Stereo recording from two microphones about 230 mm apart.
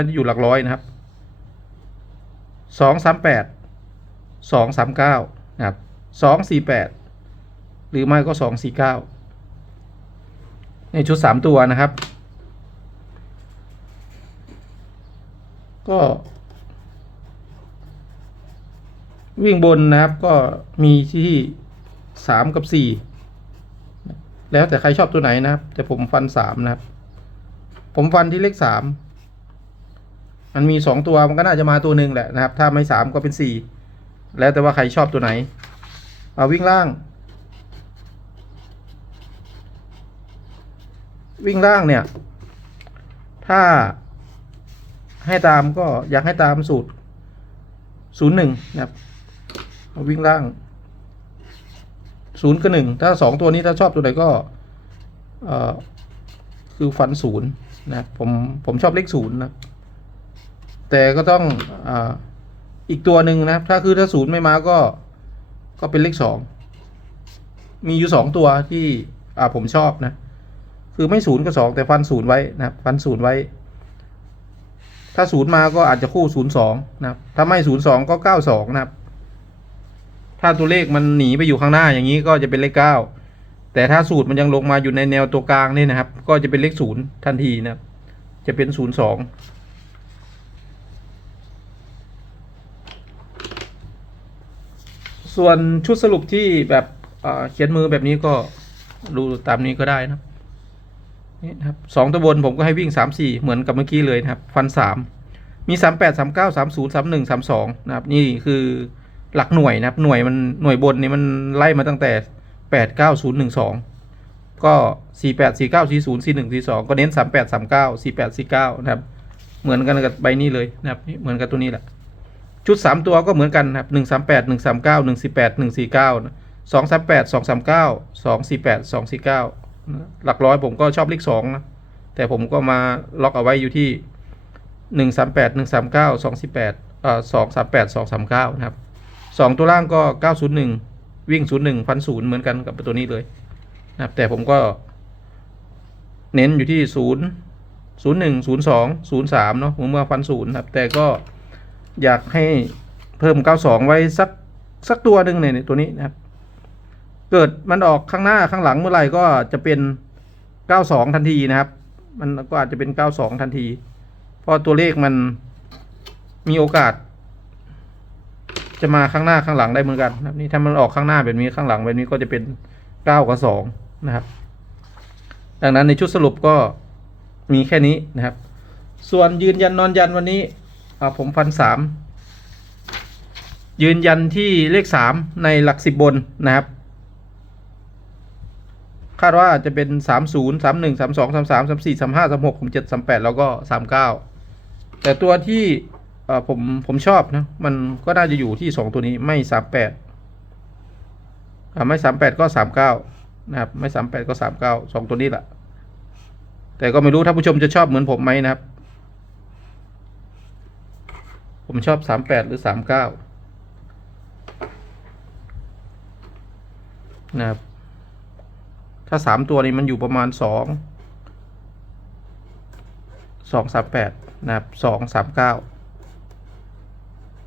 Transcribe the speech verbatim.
จะอยู่หลักร้อยนะครับสองสามแปดสองสามเก้านะครับสองสี่แปดหรือไม่ก็สองสี่เก้าในชุดสามตัวนะครับก็วิ่งบนนะครับก็มีที่สามกับสี่แล้วแต่ใครชอบตัวไหนนะครับแต่ผมฟันสามนะครับผมฟันที่เลขสามมันมีสองตัวมันก็น่าจะมาตัวหนึ่งแหละนะครับถ้าไม่สามก็เป็นสี่แล้วแต่ว่าใครชอบตัวไหนเอาวิ่งล่างวิ่งล่างเนี่ยถ้าให้ตามก็อยากให้ตามสูตรศูนย์หนึ่งนะครับเอาวิ่งล่างศูนย์กับหนึ่งถ้าสองตัวนี้ถ้าชอบตัวไหนก็เอ่อคือฟันศูนย์นะครับผมผมชอบเลขศูนย์นะแต่ก็ต้องอ่าอีกตัวหนึ่งนะครับถ้าคือถ้าศูนย์ไม่มาก็ก็เป็นเลขสองมีอยู่สองตัวที่อ่าผมชอบนะคือไม่ศูนย์กับสองแต่ฟันศูนย์ไว้นะครับฟันศูนย์ไว้ถ้าศูนย์มาก็อาจจะคู่ศูนย์สองนะครับถ้าไม่ศูนย์สองก็เก้าสองนะครับถ้าตัวเลขมันหนีไปอยู่ข้างหน้าอย่างนี้ก็จะเป็นเลขเก้าแต่ถ้าสูตรมันยังลงมาอยู่ในแนวตัวกลางนี่นะครับก็จะเป็นเลขศูนย์ทันทีนะครับจะเป็นศูนย์สองส่วนชุดสรุปที่แบบเขียนมือแบบนี้ก็ดูตามนี้ก็ได้นะนี่นะครับสองตัวบนผมก็ให้วิ่งสามสี่เหมือนกับเมื่อกี้เลยนะครับฟันสามมีสามแปดสามเก้าสามศูนย์สามหนึ่งสามสองนะครับนี่คือหลักหน่วยนะครับหน่วยมันหน่วยบนนี่มันไล่มาตั้งแต่แปดเก้าศูนย์หนึ่งสองก็สี่แปดสี่เก้าสี่ศูนย์สี่หนึ่งสี่สองก็เน้นสามแปดสามเก้าสี่แปดสี่เก้านะครับเหมือนกันกับใบนี้เลยนะครับเหมือนกับตัวนี้แหละชุดสามตัวก็เหมือนกันนะครับหนึ่งสามแปดหนึ่งสามเก้าหนึ่งสี่แปดหนึ่งสี่เก้าสองสามแปดสองสามเก้าสองสี่แปดสองสี่เก้าหลักร้อยผมก็ชอบเลขสองนะแต่ผมก็มาล็อกเอาไว้อยู่ที่หนึ่งสามแปดหนึ่งสามเก้าสองสี่แปดเอ่อสองสามแปดสองสามเก้านะครับสองตัวล่างก็เก้าศูนย์หนึ่งวิ่งศูนย์หนึ่งฟันศูนย์เหมือนกันกับตัวนี้เลยนะครับแต่ผมก็เน้นอยู่ที่ศูนย์ศูนย์หนึ่งศูนย์สองศูนย์สามเนาะผมเมื่อฟันศูนย์ครับแต่ก็อยากให้เพิ่มเก้าสองไว้สักสักตัวหนึ่งในตัวนี้นะครับเกิดมันออกข้างหน้าข้างหลังเมื่อไหร่ก็จะเป็นเก้าสองทันทีนะครับมันก็อาจจะเป็นเก้าสองทันทีเพราะตัวเลขมันมีโอกาสจะมาข้างหน้าข้างหลังได้เหมือนกันนะครับนี่ถ้ามันออกข้างหน้าแบบนี้ข้างหลังแบบนี้ก็จะเป็นเก้ากับสองนะครับดังนั้นในชุดสรุปก็มีแค่นี้นะครับส่วนยืนยันนอนยันวันนี้ผมฟันสามยืนยันที่เลขสามในหลักสิบบนนะครับคาดว่าจะเป็นสามศูนย์สามหนึ่งสามสองสามสามสามสี่สามห้าสามหกสามเจ็ดสามแปดแล้วก็สามเก้าแต่ตัวที่ผมผมชอบนะมันก็น่าจะอยู่ที่สองตัวนี้ไม่สามแปดไม่สามแปดก็สามเก้านะครับไม่สามแปดก็สามเก้าสองตัวนี้แหละแต่ก็ไม่รู้ท่านผู้ชมจะชอบเหมือนผมไหมนะครับผมชอบสามแปดหรือสามเก้านะครับถ้าสามตัวนี้มันอยู่ประมาณสองสองสามแปดนะครับสองสามเก้า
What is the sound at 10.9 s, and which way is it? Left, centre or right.
Speech, centre.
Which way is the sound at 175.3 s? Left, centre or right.
Centre.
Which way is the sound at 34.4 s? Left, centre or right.
Centre.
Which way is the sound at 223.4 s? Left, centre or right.
Centre.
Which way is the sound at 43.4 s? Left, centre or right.
Centre.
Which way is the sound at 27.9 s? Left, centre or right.
Left.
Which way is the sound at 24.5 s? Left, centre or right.
Left.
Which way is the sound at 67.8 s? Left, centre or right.
Left.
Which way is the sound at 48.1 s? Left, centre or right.
Centre.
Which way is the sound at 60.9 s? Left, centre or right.
Left.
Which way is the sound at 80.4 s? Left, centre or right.
Centre.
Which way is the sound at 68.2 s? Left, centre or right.
Left.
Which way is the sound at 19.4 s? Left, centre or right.
Left.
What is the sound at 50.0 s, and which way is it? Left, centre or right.
Speech, centre.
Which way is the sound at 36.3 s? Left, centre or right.
Centre.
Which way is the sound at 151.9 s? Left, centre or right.
Centre.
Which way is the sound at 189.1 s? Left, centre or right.
Centre.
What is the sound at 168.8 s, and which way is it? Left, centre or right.
Speech, centre.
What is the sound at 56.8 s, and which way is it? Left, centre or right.
Speech, left.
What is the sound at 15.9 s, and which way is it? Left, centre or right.
Speech, left.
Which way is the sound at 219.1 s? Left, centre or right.
Centre.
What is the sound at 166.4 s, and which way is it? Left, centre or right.
Speech, centre.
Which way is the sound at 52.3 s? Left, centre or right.
Left.